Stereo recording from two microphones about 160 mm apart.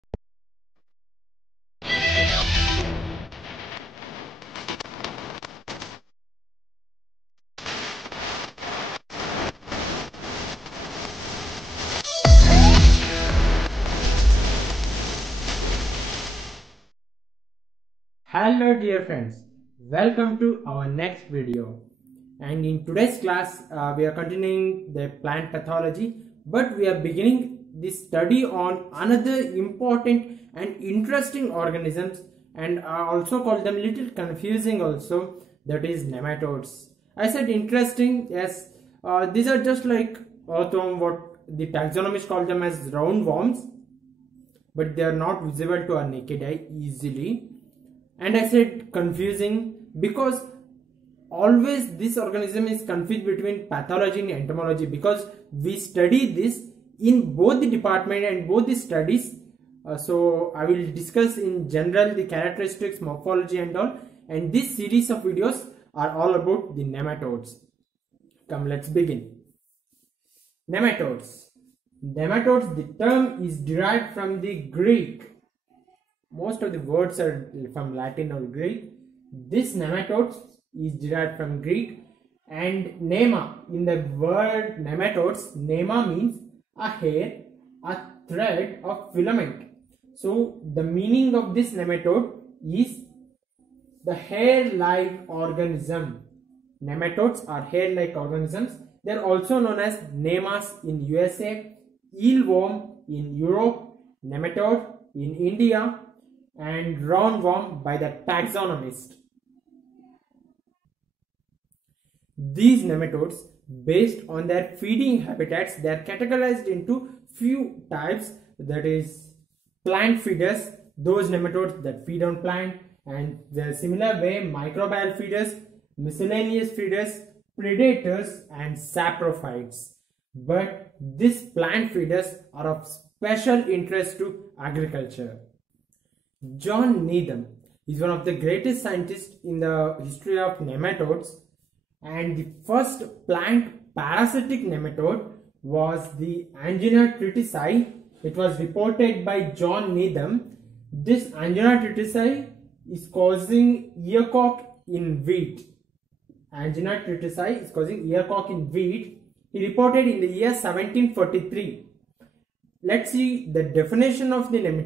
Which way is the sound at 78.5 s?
Centre (ahead or behind).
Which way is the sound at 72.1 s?
Centre (ahead or behind).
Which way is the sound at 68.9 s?
10° left (ahead or behind).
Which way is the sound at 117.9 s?
Centre (ahead or behind).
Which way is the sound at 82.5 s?
Centre (ahead or behind).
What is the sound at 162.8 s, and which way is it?
Speech, 15° right (ahead or behind).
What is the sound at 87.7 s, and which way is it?
Speech, centre (ahead or behind).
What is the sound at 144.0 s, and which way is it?
Speech, centre (ahead or behind).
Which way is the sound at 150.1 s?
20° right (ahead or behind).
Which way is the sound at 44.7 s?
Centre (ahead or behind).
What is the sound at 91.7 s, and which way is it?
Speech, 20° right (ahead or behind).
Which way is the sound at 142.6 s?
15° right (ahead or behind).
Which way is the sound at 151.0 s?
Centre (ahead or behind).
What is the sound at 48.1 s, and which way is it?
Speech, centre (ahead or behind).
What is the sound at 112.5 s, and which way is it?
Speech, centre (ahead or behind).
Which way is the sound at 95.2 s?
20° right (ahead or behind).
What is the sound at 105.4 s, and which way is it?
Speech, 20° right (ahead or behind).